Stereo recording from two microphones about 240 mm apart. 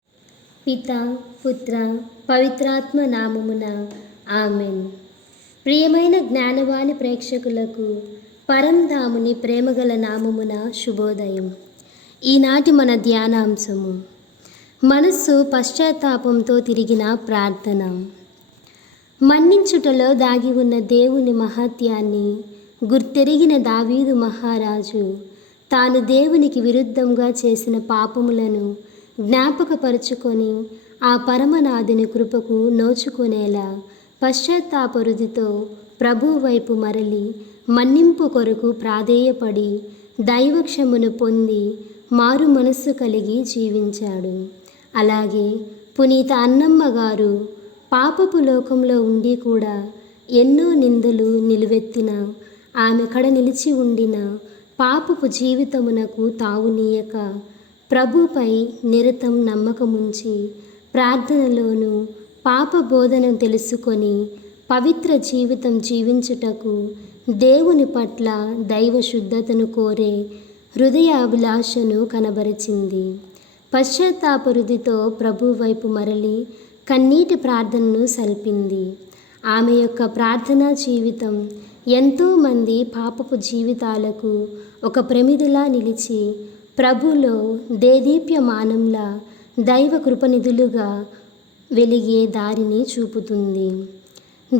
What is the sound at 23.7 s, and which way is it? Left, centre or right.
A woman's voice, left.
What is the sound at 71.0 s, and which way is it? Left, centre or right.
A woman's voice, left.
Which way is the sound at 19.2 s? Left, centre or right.
Left.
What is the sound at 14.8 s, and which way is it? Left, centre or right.
A woman's voice, left.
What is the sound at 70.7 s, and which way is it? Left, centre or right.
Speech, left.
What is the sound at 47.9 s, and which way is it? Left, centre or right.
A woman's voice, left.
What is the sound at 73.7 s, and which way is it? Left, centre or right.
A woman's voice, left.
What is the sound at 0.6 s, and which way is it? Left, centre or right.
A woman's voice, left.